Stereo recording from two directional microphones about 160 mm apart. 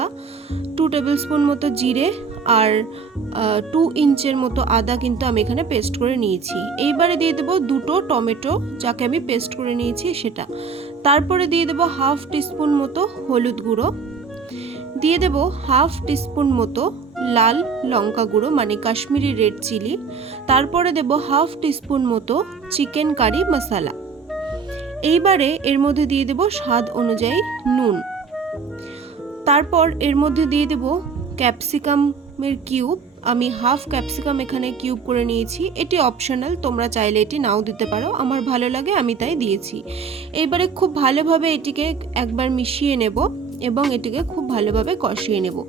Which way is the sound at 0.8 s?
40° right (ahead or behind).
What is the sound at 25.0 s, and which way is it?
A woman's voice, 40° right (ahead or behind).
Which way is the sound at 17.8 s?
40° right (ahead or behind).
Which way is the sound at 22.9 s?
40° right (ahead or behind).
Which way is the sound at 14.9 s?
40° right (ahead or behind).